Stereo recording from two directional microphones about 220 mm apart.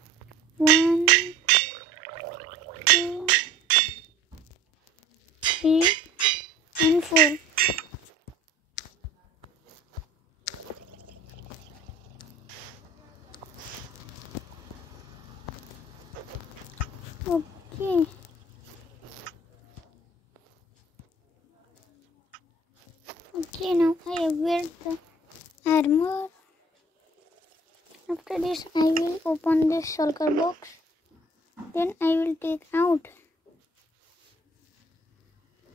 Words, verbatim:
One, two, three, and four. Okay. Okay, now I wear the armor. After this, I will open this shulker box. Then I will take out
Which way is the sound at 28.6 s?
20° left (ahead or behind).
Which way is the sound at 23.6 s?
Centre (ahead or behind).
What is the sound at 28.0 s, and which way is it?
Speech, centre (ahead or behind).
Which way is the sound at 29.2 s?
5° left (ahead or behind).